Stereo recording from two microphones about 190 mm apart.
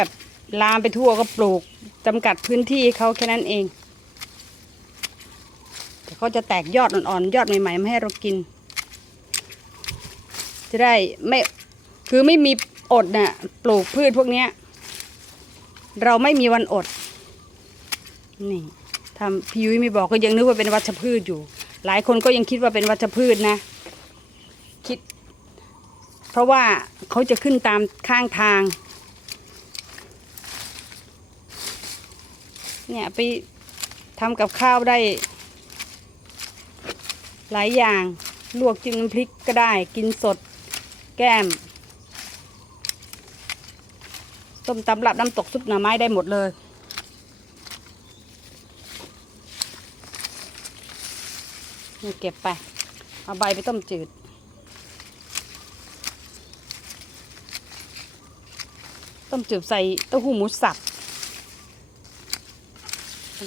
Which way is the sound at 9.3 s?
10° right (ahead or behind).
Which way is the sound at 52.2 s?
Centre (ahead or behind).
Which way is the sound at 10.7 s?
5° left (ahead or behind).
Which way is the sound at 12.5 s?
Centre (ahead or behind).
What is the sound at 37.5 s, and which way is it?
Speech, 5° left (ahead or behind).